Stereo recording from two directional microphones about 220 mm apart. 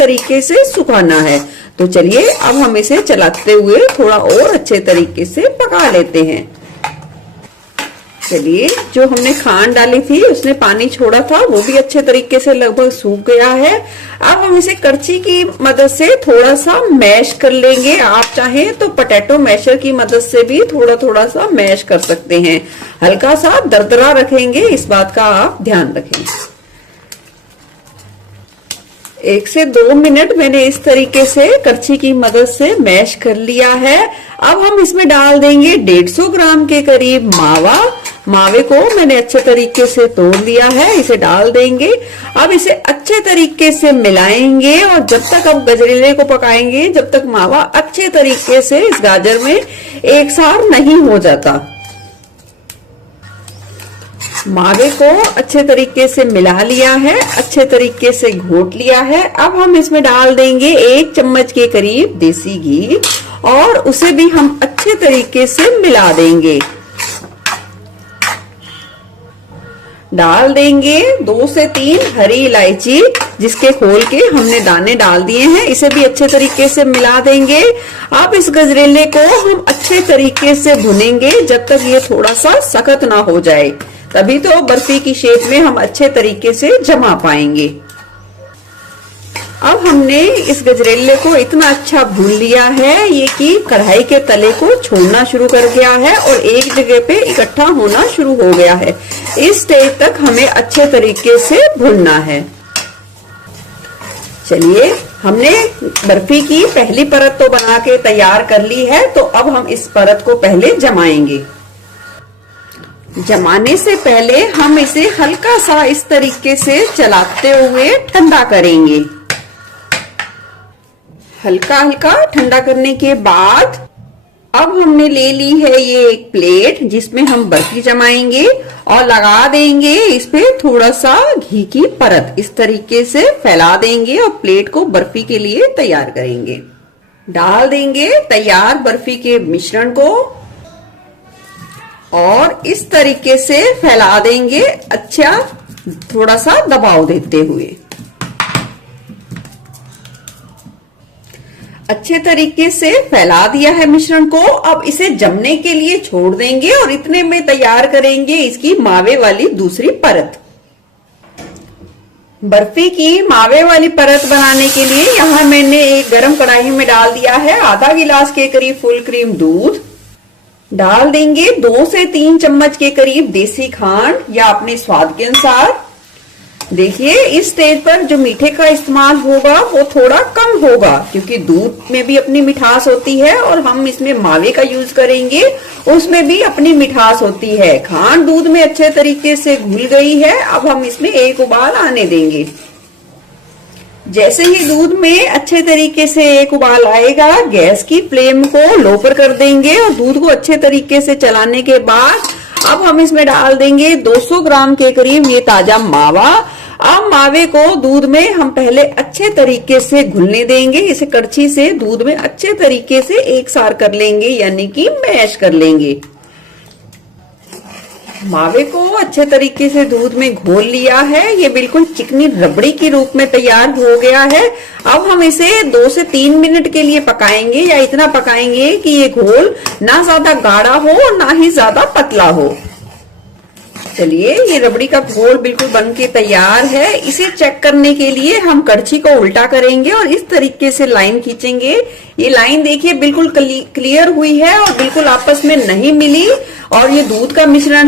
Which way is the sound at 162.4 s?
40° left (ahead or behind).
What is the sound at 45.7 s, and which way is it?
Speech, 35° left (ahead or behind).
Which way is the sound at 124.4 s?
45° left (ahead or behind).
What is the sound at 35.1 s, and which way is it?
A woman's voice, 40° left (ahead or behind).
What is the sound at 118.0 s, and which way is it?
Speech, 45° left (ahead or behind).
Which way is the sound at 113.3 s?
45° left (ahead or behind).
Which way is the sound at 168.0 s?
35° left (ahead or behind).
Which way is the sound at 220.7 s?
40° left (ahead or behind).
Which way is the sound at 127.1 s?
45° left (ahead or behind).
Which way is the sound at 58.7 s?
35° left (ahead or behind).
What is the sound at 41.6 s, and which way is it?
A woman's voice, 35° left (ahead or behind).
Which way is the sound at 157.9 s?
40° left (ahead or behind).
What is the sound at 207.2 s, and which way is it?
A woman's voice, 40° left (ahead or behind).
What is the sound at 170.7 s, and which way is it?
A woman's voice, 35° left (ahead or behind).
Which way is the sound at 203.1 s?
35° left (ahead or behind).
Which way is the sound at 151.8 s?
40° left (ahead or behind).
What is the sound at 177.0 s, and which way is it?
A woman's voice, 35° left (ahead or behind).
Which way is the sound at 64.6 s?
35° left (ahead or behind).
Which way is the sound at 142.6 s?
45° left (ahead or behind).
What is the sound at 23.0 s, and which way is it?
A woman's voice, 40° left (ahead or behind).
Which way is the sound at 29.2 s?
35° left (ahead or behind).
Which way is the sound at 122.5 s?
40° left (ahead or behind).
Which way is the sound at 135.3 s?
45° left (ahead or behind).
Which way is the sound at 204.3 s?
15° left (ahead or behind).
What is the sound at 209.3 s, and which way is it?
A woman's voice, 35° left (ahead or behind).